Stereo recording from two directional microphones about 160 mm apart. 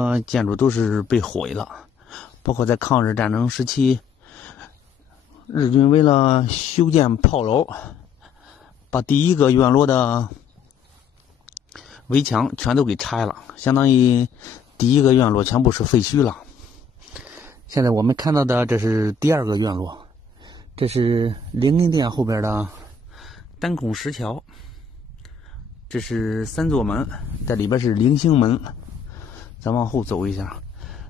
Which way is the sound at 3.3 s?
5° left (ahead or behind).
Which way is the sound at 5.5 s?
30° left (ahead or behind).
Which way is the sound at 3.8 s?
5° left (ahead or behind).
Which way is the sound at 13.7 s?
20° left (ahead or behind).